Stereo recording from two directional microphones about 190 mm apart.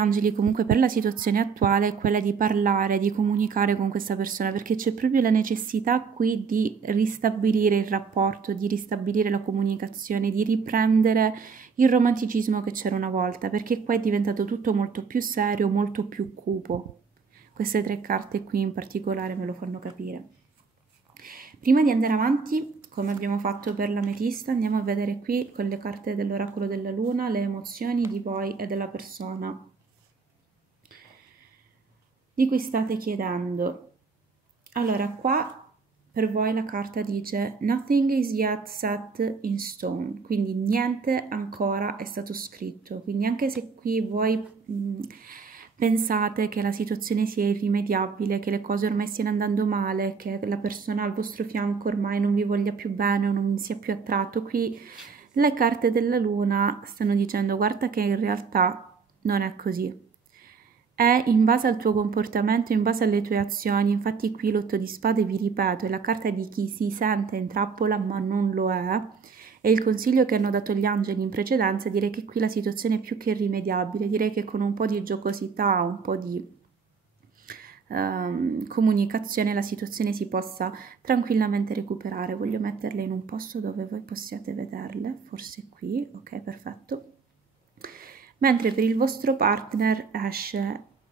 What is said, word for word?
angeli comunque per la situazione attuale è quella di parlare, di comunicare con questa persona, perché c'è proprio la necessità qui di ristabilire il rapporto, di ristabilire la comunicazione, di riprendere il romanticismo che c'era una volta, perché qua è diventato tutto molto più serio, molto più cupo. Queste tre carte qui in particolare me lo fanno capire. Prima di andare avanti, come abbiamo fatto per l'ametista, andiamo a vedere qui con le carte dell'oracolo della luna le emozioni di voi e della persona di cui state chiedendo. Allora, qua per voi la carta dice nothing is yet set in stone, quindi niente ancora è stato scritto. Quindi anche se qui voi mh, pensate che la situazione sia irrimediabile, che le cose ormai stiano andando male, che la persona al vostro fianco ormai non vi voglia più bene o non sia più attratto, qui le carte della luna stanno dicendo guarda che in realtà non è così. È in base al tuo comportamento, in base alle tue azioni. Infatti qui l'otto di spade, vi ripeto, è la carta di chi si sente in trappola ma non lo è. E il consiglio che hanno dato gli angeli in precedenza, direi che qui la situazione è più che irrimediabile. Direi che con un po' di giocosità, un po' di um, comunicazione la situazione si possa tranquillamente recuperare. Voglio metterle in un posto dove voi possiate vederle, forse qui, ok, perfetto. Mentre per il vostro partner esce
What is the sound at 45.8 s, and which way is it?
A woman's voice, 50° right (ahead or behind).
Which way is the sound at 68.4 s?
50° right (ahead or behind).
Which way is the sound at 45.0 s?
50° right (ahead or behind).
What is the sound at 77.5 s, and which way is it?
Speech, 50° right (ahead or behind).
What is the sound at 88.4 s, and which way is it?
Speech, 50° right (ahead or behind).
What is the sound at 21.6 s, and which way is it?
A woman's voice, 50° right (ahead or behind).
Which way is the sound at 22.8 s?
45° right (ahead or behind).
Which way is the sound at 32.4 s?
50° right (ahead or behind).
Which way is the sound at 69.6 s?
50° right (ahead or behind).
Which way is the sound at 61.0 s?
50° right (ahead or behind).